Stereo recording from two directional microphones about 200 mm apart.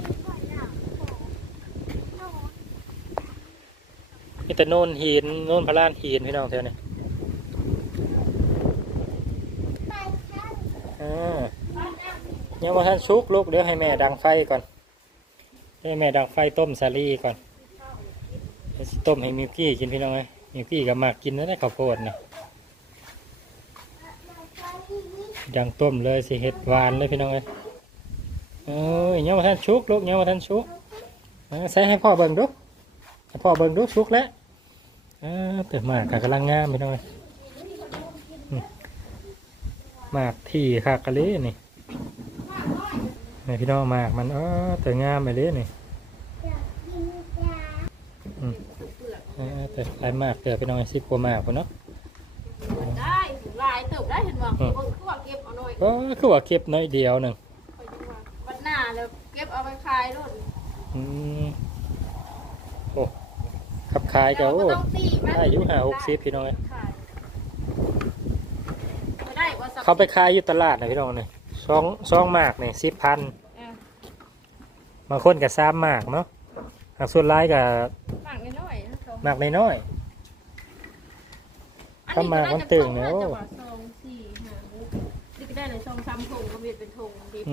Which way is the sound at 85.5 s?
5° right (ahead or behind).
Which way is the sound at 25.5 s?
35° right (ahead or behind).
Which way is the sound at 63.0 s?
30° right (ahead or behind).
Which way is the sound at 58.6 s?
Centre (ahead or behind).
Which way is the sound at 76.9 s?
15° right (ahead or behind).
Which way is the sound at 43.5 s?
10° right (ahead or behind).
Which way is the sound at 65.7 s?
30° right (ahead or behind).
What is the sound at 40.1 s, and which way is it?
Speech, 5° right (ahead or behind).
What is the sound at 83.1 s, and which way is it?
Speech, centre (ahead or behind).